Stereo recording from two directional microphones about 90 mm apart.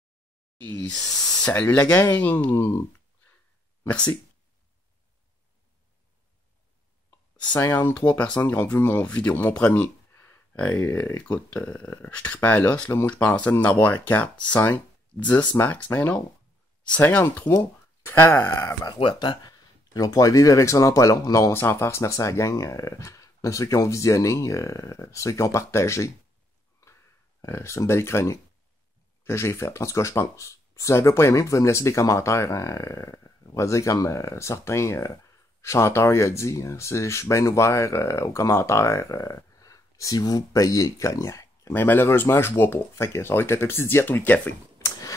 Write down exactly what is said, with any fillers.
Et salut la gang! Merci. cinquante-trois personnes qui ont vu mon vidéo, mon premier. Euh, écoute, euh, je tripais à l'os, là. Moi, je pensais en avoir quatre, cinq, dix max, mais non. cinquante-trois? Ah, ben ouais, attends. Je vais pouvoir vivre avec ça dans pas long. Non, sans farce, merci à la gang. Euh, ceux qui ont visionné, euh, ceux qui ont partagé. Euh, c'est une belle chronique que j'ai faite. En tout cas, je pense. Si vous n'avez pas aimé, vous pouvez me laisser des commentaires. Hein. Euh, on va dire comme euh, certains euh, chanteurs il a dit. Hein. Je suis bien ouvert euh, aux commentaires euh, si vous payez le cognac. Mais malheureusement, je bois pas. Fait que ça va être la Pepsi Diète ou le café.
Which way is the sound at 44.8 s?
40° left (ahead or behind).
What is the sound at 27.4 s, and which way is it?
Speech, 30° left (ahead or behind).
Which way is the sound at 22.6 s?
35° left (ahead or behind).